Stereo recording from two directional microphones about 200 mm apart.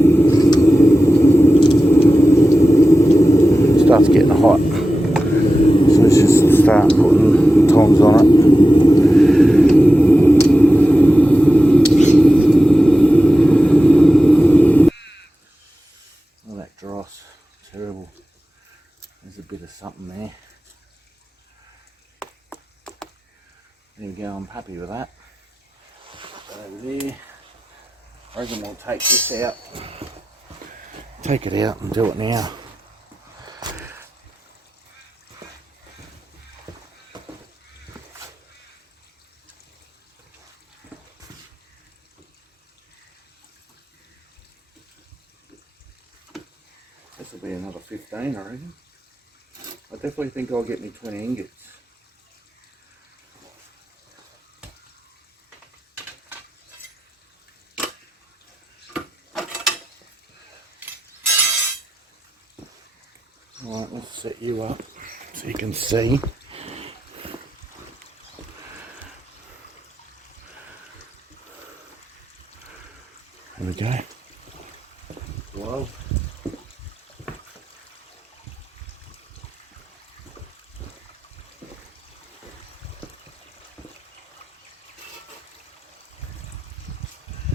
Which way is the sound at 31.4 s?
20° right (ahead or behind).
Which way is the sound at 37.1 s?
20° right (ahead or behind).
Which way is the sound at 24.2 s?
15° right (ahead or behind).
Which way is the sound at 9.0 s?
Centre (ahead or behind).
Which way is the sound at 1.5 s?
25° left (ahead or behind).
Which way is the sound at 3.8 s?
5° right (ahead or behind).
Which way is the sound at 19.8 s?
15° right (ahead or behind).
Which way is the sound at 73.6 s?
25° right (ahead or behind).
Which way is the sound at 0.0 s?
10° left (ahead or behind).